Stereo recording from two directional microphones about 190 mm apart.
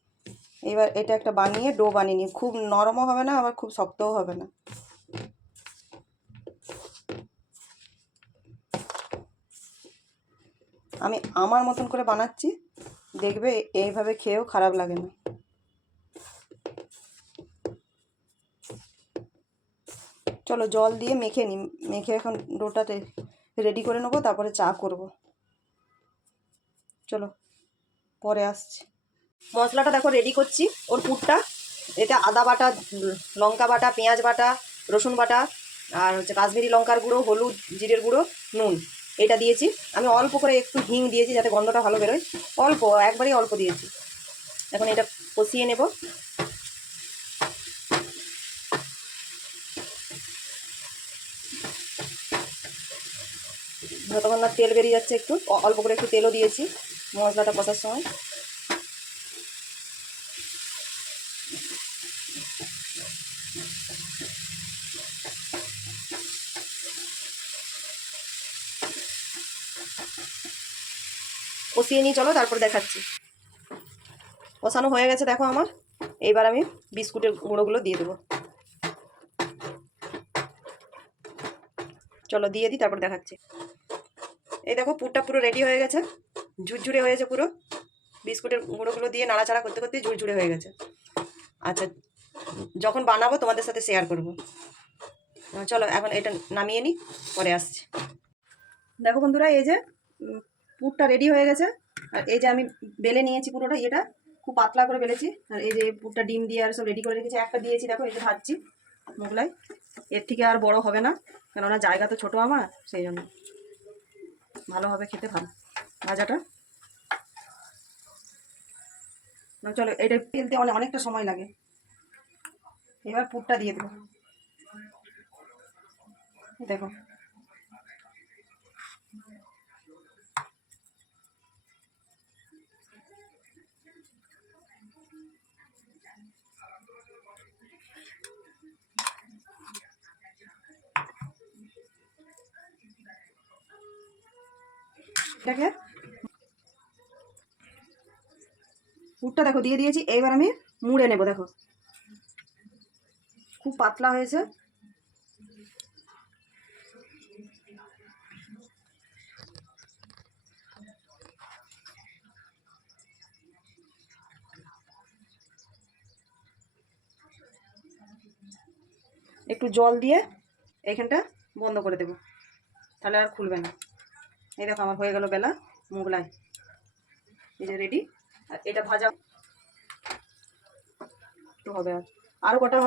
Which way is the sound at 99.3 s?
45° right (ahead or behind).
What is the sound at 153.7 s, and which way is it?
Speech, 20° right (ahead or behind).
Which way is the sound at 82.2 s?
Centre (ahead or behind).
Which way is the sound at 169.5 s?
35° right (ahead or behind).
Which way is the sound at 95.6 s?
5° left (ahead or behind).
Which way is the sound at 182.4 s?
20° right (ahead or behind).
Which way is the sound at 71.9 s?
Centre (ahead or behind).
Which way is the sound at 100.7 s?
55° right (ahead or behind).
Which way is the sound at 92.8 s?
5° left (ahead or behind).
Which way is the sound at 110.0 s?
55° right (ahead or behind).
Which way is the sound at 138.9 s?
5° left (ahead or behind).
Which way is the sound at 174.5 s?
40° right (ahead or behind).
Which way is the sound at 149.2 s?
25° right (ahead or behind).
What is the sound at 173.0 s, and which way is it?
Speech, 40° right (ahead or behind).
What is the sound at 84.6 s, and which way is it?
Speech, 10° left (ahead or behind).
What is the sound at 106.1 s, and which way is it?
Speech, 30° right (ahead or behind).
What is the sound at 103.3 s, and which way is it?
Speech, 40° right (ahead or behind).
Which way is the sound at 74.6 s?
Centre (ahead or behind).